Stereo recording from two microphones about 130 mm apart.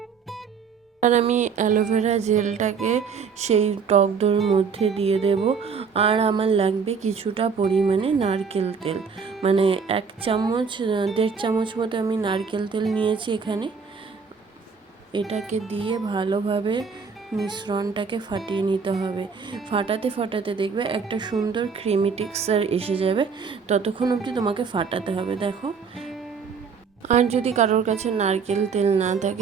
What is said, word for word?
আর আমি অ্যালোভেরা জেলটাকে সেই টক দইয়ের মধ্যে দিয়ে দেব। আর আমার লাগবে কিছুটা পরিমাণে নারকেল তেল, মানে এক চামচ দেড় চামচ মতো আমি নারকেল তেল নিয়েছি এখানে। এটাকে দিয়ে ভালোভাবে মিশ্রণটাকে ফাটিয়ে নিতে হবে। ফাটাতে ফাটাতে দেখবে একটা সুন্দর ক্রিমি টেক্সচার এসে যাবে, ততক্ষণ অবধি তোমাকে ফাটাতে হবে। দেখো, আর যদি কারোর কাছে নারকেল তেল না থাকে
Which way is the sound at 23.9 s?
35° right (ahead or behind).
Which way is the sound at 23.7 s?
60° right (ahead or behind).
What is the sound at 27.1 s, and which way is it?
A woman's voice, 55° right (ahead or behind).